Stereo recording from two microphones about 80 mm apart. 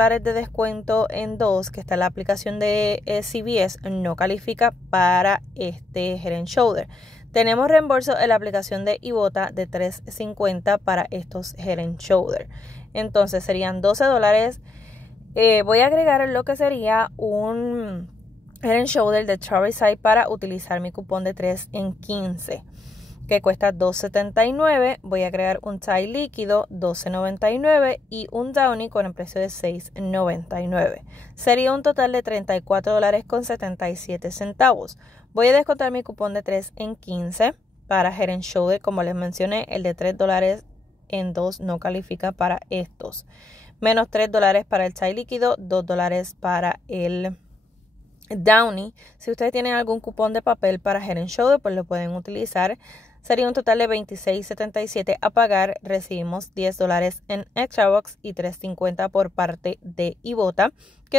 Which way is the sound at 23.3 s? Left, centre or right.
Centre.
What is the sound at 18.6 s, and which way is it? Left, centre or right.
A woman's voice, centre.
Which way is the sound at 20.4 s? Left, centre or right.
Centre.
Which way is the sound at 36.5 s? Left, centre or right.
Centre.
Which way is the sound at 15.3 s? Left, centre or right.
Left.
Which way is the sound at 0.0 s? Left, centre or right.
Centre.